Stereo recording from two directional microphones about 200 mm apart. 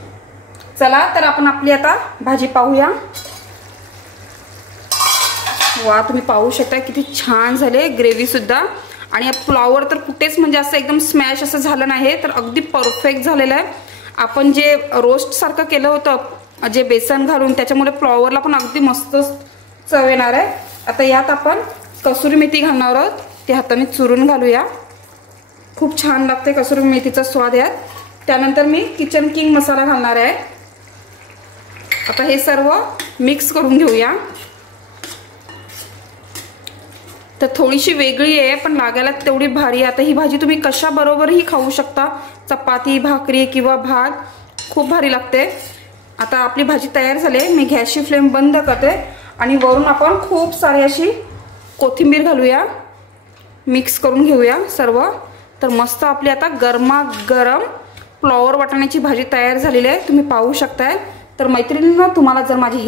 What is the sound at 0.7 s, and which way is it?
A woman's voice, 10° left (ahead or behind).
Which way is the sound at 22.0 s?
40° left (ahead or behind).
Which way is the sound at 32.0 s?
45° left (ahead or behind).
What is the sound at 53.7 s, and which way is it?
A woman's voice, 50° left (ahead or behind).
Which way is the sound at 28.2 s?
35° left (ahead or behind).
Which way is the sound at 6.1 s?
30° left (ahead or behind).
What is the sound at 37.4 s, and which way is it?
A woman's voice, 50° left (ahead or behind).